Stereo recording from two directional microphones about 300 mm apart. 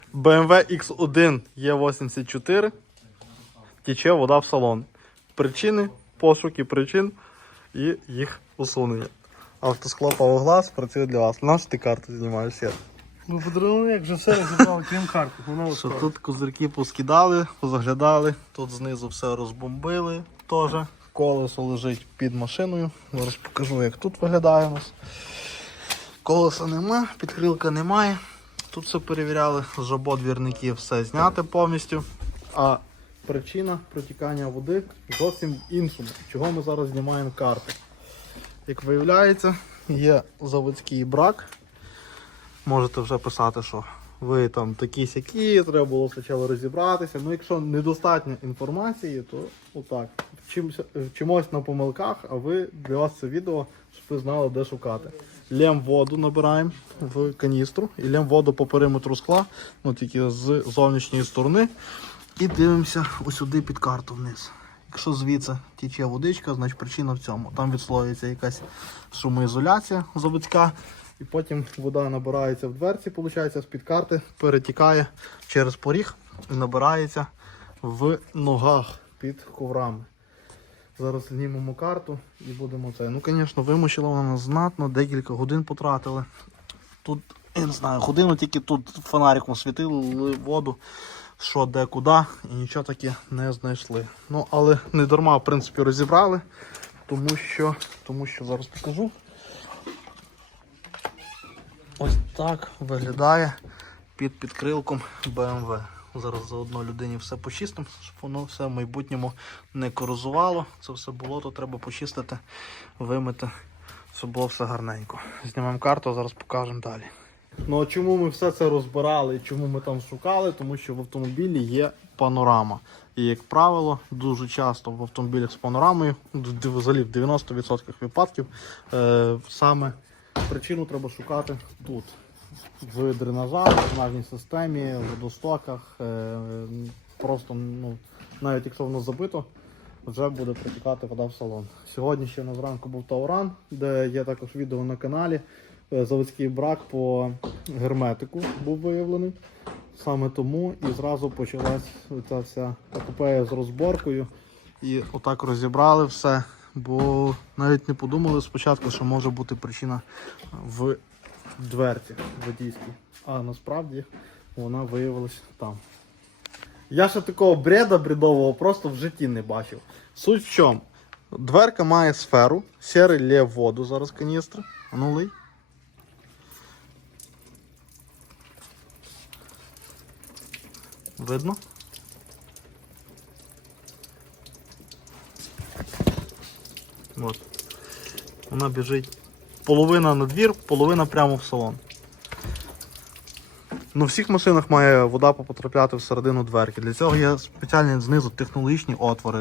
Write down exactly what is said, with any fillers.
бе ем ве ікс один е вісімдесят чотири. Тече вода в салон. Причини, пошуки причин і їх усунення. Автоскло Павлоглас працює для вас. На що ти карту знімаєш, Сєр? Ну, подарунок, як вже все розібрали, крім карти. Що тут козирки поскидали, позаглядали, тут знизу все розбомбили теж. Колесо лежить під машиною. Зараз покажу, як тут виглядає у нас. Колеса нема, підкрилка немає. Тут все перевіряли, з жабо-двірників все зняти повністю. А причина протікання води зовсім іншому. Чого ми зараз знімаємо карту? Як виявляється, є заводський брак. Можете вже писати, що ви там такі-сякі, треба було спочатку розібратися. Ну, якщо недостатньо інформації, то отак. Вчимось на помилках, а ви для вас це відео, щоб ви знали, де шукати. Лєм воду набираємо в каністру і лєм воду по периметру скла, ну тільки з зовнішньої сторони. І дивимося ось сюди під карту вниз. Якщо звідси тече водичка, значить причина в цьому. Там відслоюється якась шумоізоляція заводська. І потім вода набирається в дверці, виходить, з-під карти, перетікає через поріг і набирається в ногах під коврами. Зараз знімемо карту і будемо це. Ну, звісно, вимучила вона знатно, декілька годин потратили. Тут, я не знаю, годину тільки тут фонариком світили воду, що де, куди, і нічого таки не знайшли. Ну, але не дарма, в принципі, розібрали, тому що, тому що зараз покажу. Ось так виглядає під підкрилком бе ем ве. Зараз заодно людині все почистимо, щоб воно все в майбутньому не корозувало. Це все болото треба почистити, вимити, щоб було все гарненько. Знімемо карту, а зараз покажемо далі. Ну а чому ми все це розбирали і чому ми там шукали? Тому що в автомобілі є панорама. І, як правило, дуже часто в автомобілях з панорамою, взагалі в дев'яносто відсотків випадків, е, саме причину треба шукати тут. В дренажах, в дренажній системі, в водостоках, е, просто, ну, навіть якщо воно забито, вже буде протікати вода в салон. Сьогодні ще на зранку був Тауран, де є також відео на каналі. Заводський брак по герметику був виявлений. Саме тому і зразу почалась ця вся епопея з розборкою. І отак розібрали все, бо навіть не подумали спочатку, що може бути причина в дверці водійській. А насправді вона виявилась там. Я ще такого бреда бредового просто в житті не бачив. Суть в чому? Дверка має сферу, Сєрий лє воду зараз каністри. А ну лий. Видно? От. Вона біжить половина на двір, половина прямо в салон. Ну, в всіх машинах має вода потрапляти всередину дверки. Для цього є спеціальні знизу технологічні отвори.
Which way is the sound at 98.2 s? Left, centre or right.
Centre.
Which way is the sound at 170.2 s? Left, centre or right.
Left.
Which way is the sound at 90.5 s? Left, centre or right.
Centre.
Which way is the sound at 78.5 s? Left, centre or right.
Left.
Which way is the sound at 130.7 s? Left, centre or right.
Centre.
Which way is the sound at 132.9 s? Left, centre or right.
Centre.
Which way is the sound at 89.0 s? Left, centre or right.
Left.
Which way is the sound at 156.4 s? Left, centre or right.
Centre.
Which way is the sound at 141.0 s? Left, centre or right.
Centre.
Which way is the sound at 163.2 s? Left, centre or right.
Centre.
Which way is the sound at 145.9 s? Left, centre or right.
Centre.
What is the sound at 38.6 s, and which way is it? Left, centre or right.
Speech, left.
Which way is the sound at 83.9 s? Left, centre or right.
Centre.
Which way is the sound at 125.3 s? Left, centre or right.
Centre.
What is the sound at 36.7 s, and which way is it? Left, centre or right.
Speech, left.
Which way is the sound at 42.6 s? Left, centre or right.
Centre.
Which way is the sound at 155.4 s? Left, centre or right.
Centre.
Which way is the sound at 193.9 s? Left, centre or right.
Centre.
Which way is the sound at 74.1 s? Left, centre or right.
Left.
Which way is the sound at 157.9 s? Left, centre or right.
Centre.